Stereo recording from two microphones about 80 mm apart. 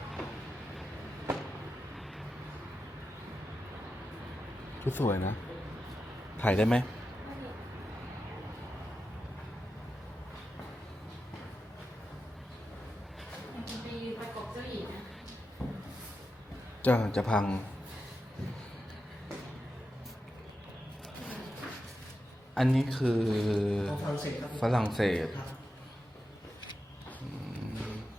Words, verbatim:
ชุดสวยนะถ่ายได้ไหมจะจะพังอันนี้คือฝรั่งเศส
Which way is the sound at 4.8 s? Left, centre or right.
Left.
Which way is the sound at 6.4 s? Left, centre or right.
Centre.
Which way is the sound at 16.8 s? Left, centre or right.
Centre.